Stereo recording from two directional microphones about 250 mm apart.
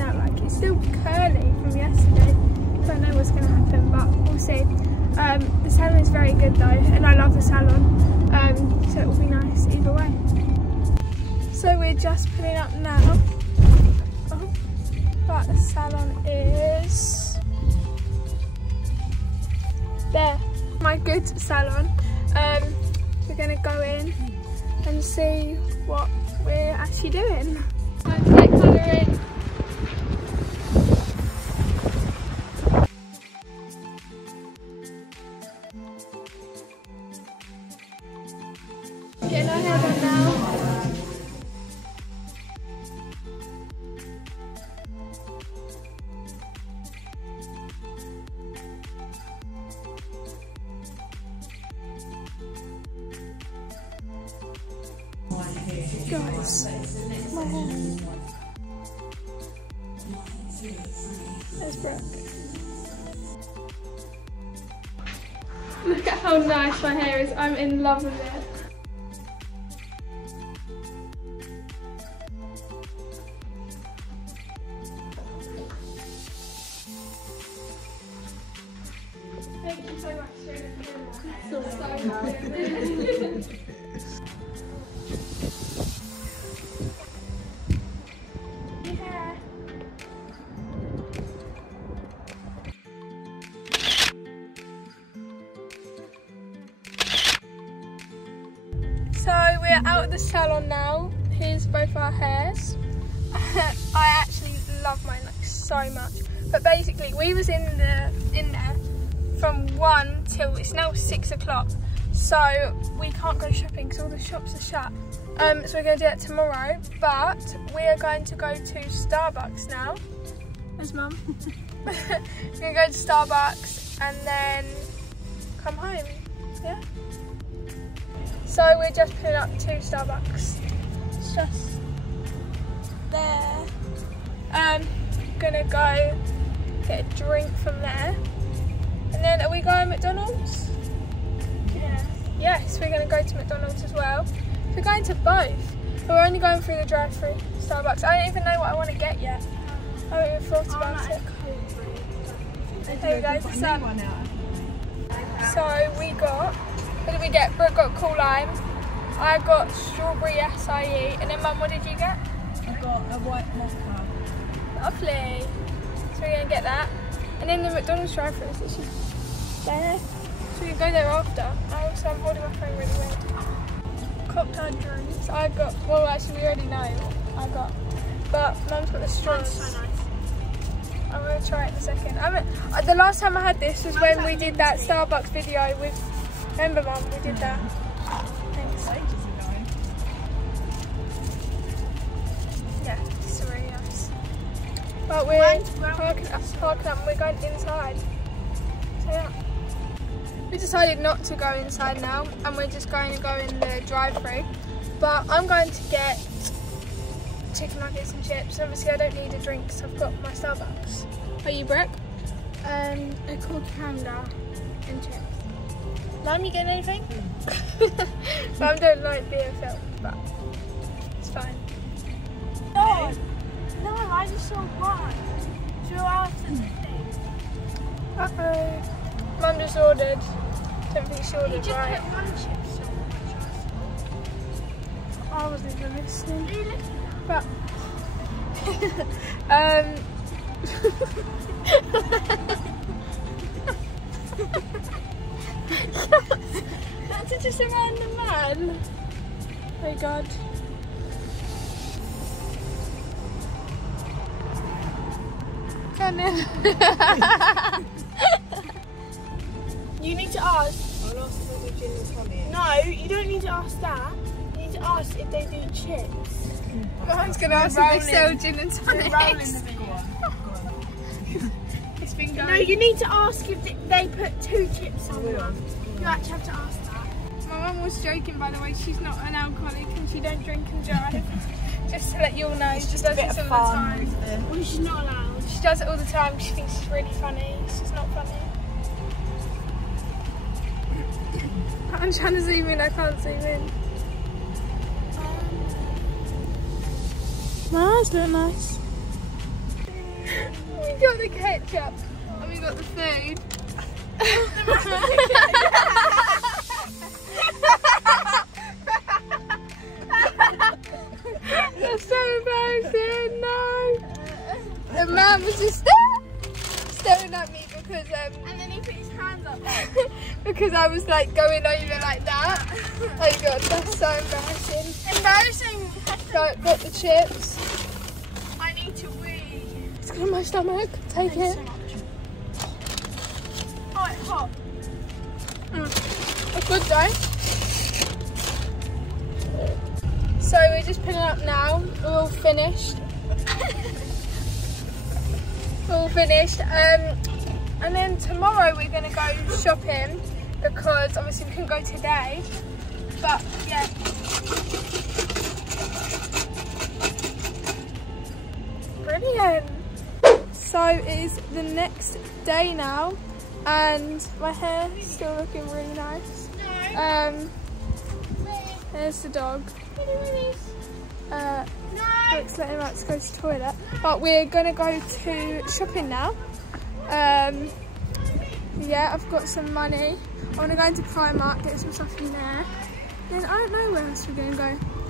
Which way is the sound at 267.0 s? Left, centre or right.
Centre.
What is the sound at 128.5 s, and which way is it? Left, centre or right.
Speech, centre.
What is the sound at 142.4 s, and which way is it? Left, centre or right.
A woman's voice, centre.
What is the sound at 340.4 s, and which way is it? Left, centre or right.
A woman's voice, centre.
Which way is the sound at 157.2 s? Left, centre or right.
Centre.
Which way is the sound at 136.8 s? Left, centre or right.
Centre.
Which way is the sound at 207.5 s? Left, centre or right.
Centre.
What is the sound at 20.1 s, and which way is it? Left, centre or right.
Speech, left.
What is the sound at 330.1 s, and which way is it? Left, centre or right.
Speech, centre.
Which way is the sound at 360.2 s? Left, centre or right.
Centre.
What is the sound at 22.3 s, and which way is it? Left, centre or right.
Music, centre.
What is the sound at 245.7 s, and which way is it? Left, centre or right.
Music, centre.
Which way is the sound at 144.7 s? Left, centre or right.
Centre.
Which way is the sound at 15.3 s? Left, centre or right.
Centre.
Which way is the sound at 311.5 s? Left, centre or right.
Centre.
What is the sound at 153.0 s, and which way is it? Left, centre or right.
A woman's voice, centre.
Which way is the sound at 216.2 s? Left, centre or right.
Left.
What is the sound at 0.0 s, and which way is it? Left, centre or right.
Vehicle, centre.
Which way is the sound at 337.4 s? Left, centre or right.
Left.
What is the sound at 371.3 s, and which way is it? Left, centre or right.
Speech, centre.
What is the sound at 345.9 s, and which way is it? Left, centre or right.
A woman's voice, centre.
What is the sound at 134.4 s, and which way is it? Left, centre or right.
Speech, centre.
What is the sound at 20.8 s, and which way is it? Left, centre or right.
Speech, centre.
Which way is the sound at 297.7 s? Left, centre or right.
Centre.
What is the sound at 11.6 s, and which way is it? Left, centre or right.
Speech, centre.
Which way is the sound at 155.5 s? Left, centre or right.
Centre.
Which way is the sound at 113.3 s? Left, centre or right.
Centre.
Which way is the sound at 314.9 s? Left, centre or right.
Centre.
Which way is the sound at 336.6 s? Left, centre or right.
Centre.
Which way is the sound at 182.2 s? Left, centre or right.
Centre.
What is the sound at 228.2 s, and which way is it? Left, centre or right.
Speech, centre.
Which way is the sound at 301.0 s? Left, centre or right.
Centre.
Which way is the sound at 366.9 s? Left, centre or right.
Centre.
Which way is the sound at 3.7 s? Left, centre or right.
Centre.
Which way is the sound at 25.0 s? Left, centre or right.
Centre.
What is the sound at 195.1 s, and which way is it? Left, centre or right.
A woman's voice, centre.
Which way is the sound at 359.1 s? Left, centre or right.
Centre.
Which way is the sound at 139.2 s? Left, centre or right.
Centre.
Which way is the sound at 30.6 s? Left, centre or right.
Centre.